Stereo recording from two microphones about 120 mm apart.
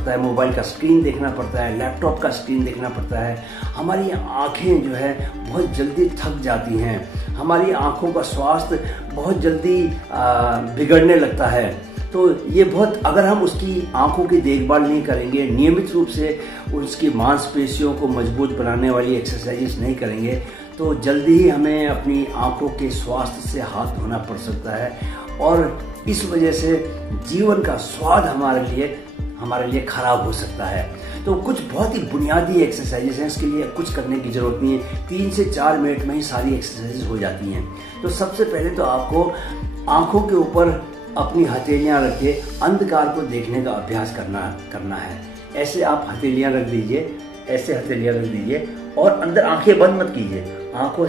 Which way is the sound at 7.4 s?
30° right (ahead or behind).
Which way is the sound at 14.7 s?
25° right (ahead or behind).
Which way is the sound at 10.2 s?
25° right (ahead or behind).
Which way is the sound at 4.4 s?
25° right (ahead or behind).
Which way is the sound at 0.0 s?
30° right (ahead or behind).